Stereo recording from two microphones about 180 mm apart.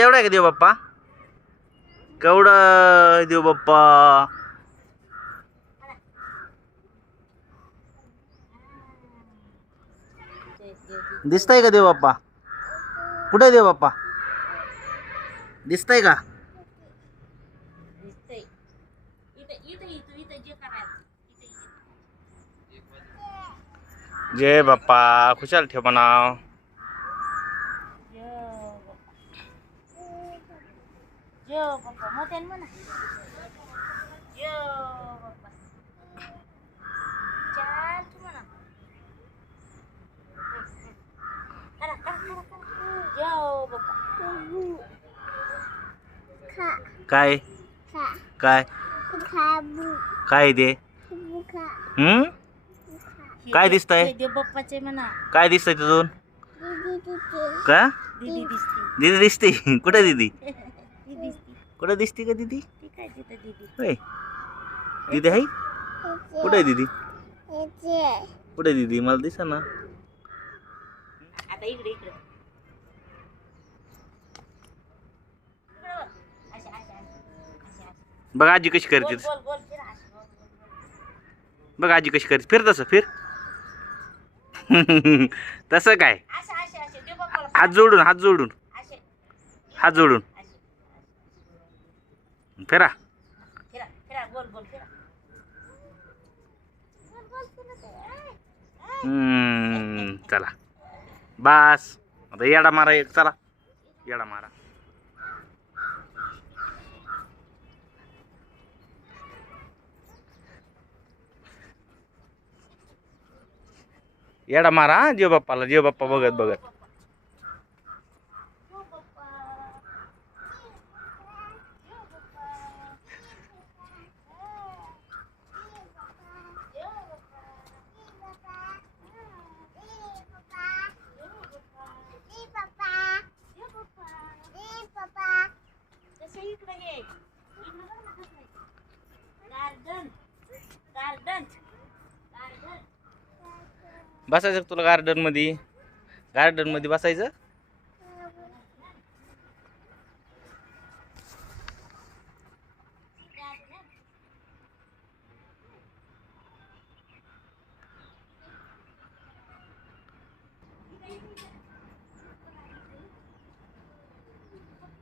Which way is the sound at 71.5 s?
40° left (ahead or behind).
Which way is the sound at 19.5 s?
65° right (ahead or behind).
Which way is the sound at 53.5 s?
15° left (ahead or behind).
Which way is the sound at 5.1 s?
30° left (ahead or behind).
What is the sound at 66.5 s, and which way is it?
Speech, 20° left (ahead or behind).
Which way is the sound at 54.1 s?
45° right (ahead or behind).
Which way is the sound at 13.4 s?
30° right (ahead or behind).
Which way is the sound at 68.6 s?
25° left (ahead or behind).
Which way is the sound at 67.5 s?
70° right (ahead or behind).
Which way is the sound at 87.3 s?
10° right (ahead or behind).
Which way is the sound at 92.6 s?
10° right (ahead or behind).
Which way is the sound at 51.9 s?
5° left (ahead or behind).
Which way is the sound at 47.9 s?
Centre (ahead or behind).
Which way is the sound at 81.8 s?
Centre (ahead or behind).